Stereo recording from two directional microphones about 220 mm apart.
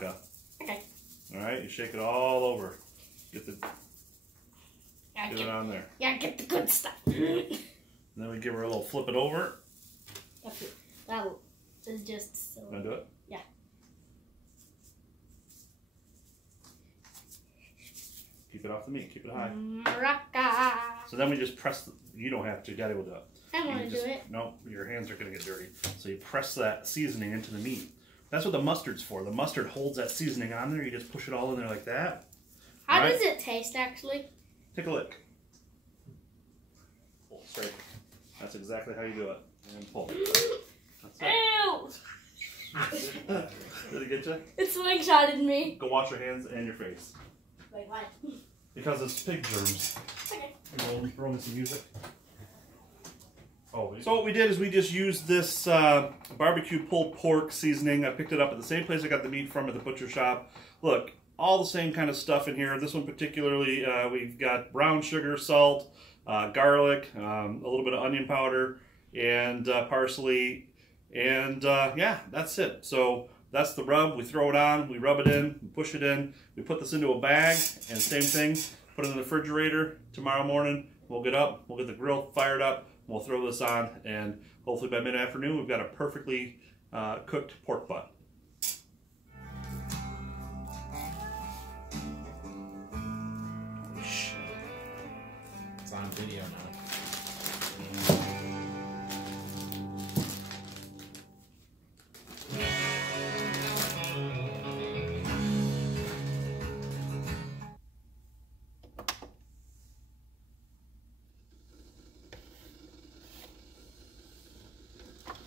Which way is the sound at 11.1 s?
5° right (ahead or behind).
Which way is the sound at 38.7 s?
15° left (ahead or behind).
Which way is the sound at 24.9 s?
5° left (ahead or behind).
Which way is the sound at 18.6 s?
15° left (ahead or behind).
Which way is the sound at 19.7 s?
5° right (ahead or behind).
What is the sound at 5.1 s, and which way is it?
Speech, 5° right (ahead or behind).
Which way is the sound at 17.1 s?
Centre (ahead or behind).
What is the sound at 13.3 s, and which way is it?
Speech, 5° right (ahead or behind).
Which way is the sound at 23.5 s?
5° right (ahead or behind).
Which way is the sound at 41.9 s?
15° left (ahead or behind).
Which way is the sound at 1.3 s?
10° left (ahead or behind).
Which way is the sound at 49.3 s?
25° right (ahead or behind).